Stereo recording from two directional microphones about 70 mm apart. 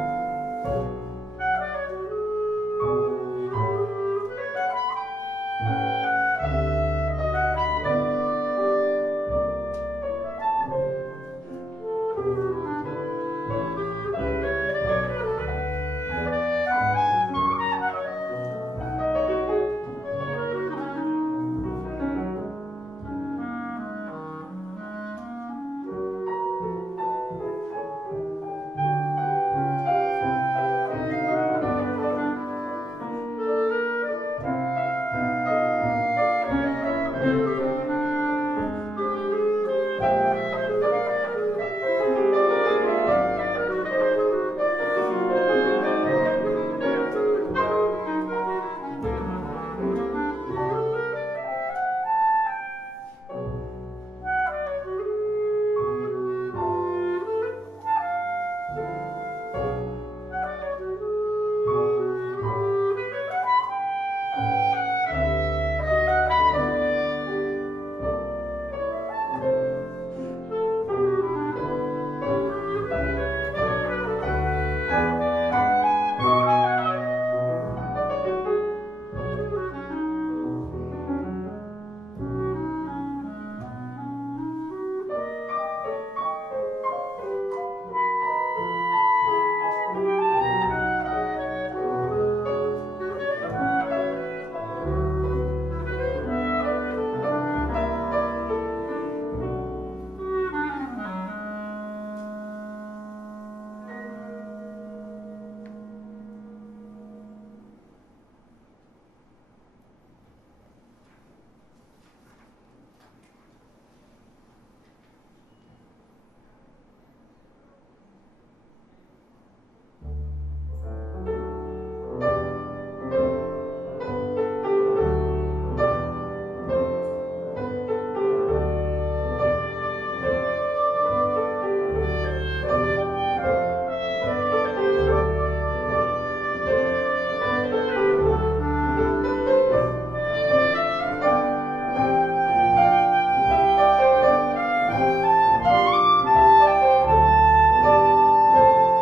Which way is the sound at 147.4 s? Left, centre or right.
Centre.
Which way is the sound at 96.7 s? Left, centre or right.
Left.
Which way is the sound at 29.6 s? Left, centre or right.
Left.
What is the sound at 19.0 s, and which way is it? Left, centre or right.
Music, centre.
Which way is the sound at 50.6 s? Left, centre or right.
Centre.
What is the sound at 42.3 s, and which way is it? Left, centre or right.
Music, centre.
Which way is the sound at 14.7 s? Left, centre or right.
Centre.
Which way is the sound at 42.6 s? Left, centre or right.
Centre.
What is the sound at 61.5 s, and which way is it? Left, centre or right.
Clarinet, centre.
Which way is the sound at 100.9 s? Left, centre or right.
Centre.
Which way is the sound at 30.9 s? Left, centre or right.
Centre.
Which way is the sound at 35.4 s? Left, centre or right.
Centre.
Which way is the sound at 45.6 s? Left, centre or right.
Left.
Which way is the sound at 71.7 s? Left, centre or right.
Centre.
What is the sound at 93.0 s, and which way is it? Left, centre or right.
Music, centre.